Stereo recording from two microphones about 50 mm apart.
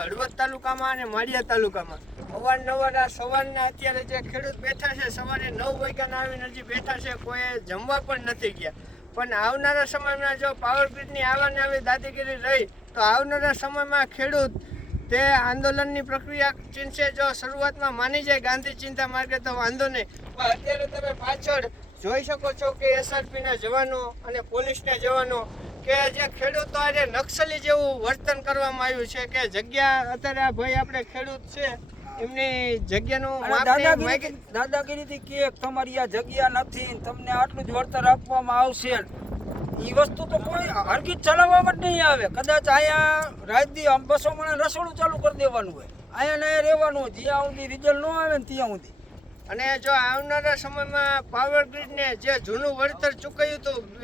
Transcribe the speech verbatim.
હળવદ તાલુકામાં અને માળિયા તાલુકામાં અવારનવાર આ સવારના અત્યારે જે ખેડૂત બેઠા છે સવારે નવ વાગ્યાના આવીને હજી બેઠા છે, કોઈ જમવા પણ નથી ગયા. પણ આવનારા સમયમાં જો પાવર ગ્રીડની આવાને આવી દાદાગીરી રહી તો આવનારા સમયમાં ખેડૂત તે આંદોલનની પ્રક્રિયા ચીનશે. જો શરૂઆતમાં માની જાય ગાંધી ચિંતા માર્ગે તો વાંધો નહીં, પણ અત્યારે તમે પાછળ જોઈ શકો છો કે એસઆરપીના જવાનો અને પોલીસના જવાનો કે જે ખેડૂતો આજે નક્સલી જેવું વર્તન કરવામાં આવ્યું છે કે જગ્યા અત્યારે આ ભાઈ આપણે ખેડૂત છે એમની જગ્યાનું દાદાગીરી દાદાગીરીથી કે તમારી આ જગ્યા નથી, તમને આટલું જ વળતર આપવામાં આવશે, એ વસ્તુ તો કોઈ હરકત ચલાવવામાં જ નહીં આવે. કદાચ અહીંયા રાજદી બસો માણસ રસોડું ચાલુ કરી દેવાનું હોય, અહીંયા ને રહેવાનું હોય, જ્યાં સુધી રિઝલ્ટ ન આવે ને ત્યાં સુધી. અને જો આવનારા સમયમાં પાવર ગ્રીડને જે જૂનું વળતર ચૂકવ્યું હતું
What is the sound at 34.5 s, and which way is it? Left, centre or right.
Speech, right.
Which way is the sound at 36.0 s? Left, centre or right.
Right.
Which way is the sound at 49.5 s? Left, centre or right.
Centre.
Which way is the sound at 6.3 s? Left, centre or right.
Centre.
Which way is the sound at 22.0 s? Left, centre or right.
Right.